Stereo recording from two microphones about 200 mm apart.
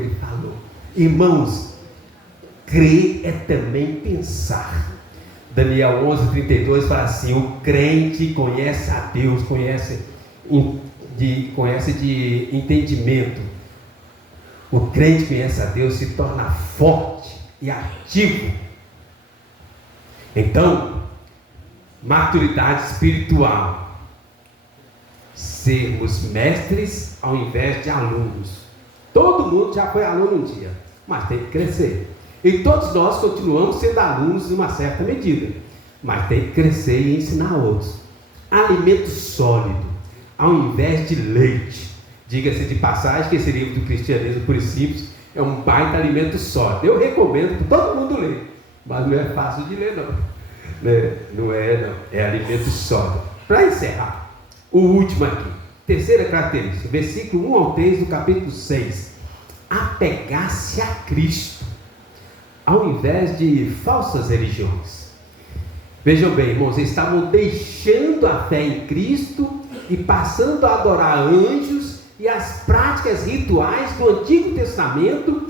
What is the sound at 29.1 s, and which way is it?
A man's voice, 45° right (ahead or behind).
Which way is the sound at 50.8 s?
45° right (ahead or behind).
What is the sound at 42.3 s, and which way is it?
A man's voice, 45° right (ahead or behind).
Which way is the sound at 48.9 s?
45° right (ahead or behind).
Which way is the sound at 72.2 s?
45° right (ahead or behind).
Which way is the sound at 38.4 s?
45° right (ahead or behind).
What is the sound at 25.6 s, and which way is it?
A man's voice, 45° right (ahead or behind).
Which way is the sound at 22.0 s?
45° right (ahead or behind).